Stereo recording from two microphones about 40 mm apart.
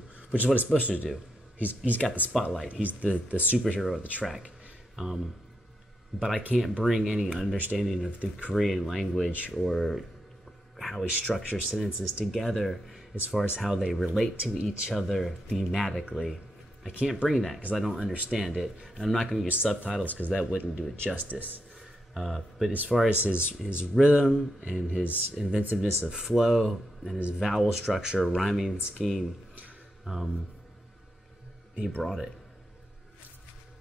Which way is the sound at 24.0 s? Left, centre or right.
Centre.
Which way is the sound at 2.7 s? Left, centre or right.
Right.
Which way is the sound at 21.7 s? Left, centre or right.
Centre.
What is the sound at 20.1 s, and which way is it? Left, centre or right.
Speech, left.